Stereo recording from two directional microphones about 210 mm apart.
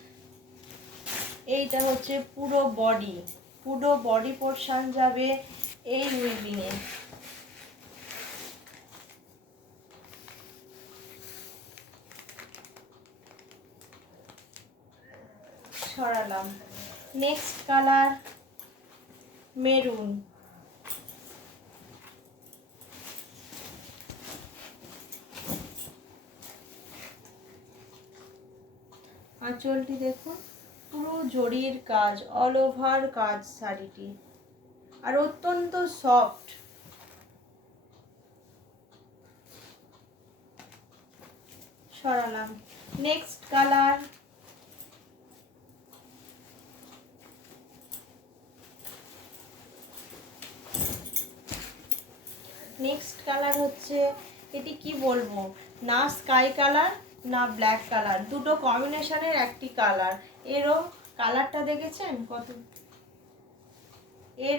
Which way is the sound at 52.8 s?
25° right (ahead or behind).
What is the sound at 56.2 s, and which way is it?
A woman's voice, 30° right (ahead or behind).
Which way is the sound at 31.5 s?
30° right (ahead or behind).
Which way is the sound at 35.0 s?
15° right (ahead or behind).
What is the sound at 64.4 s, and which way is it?
A woman's voice, 30° right (ahead or behind).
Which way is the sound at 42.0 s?
25° right (ahead or behind).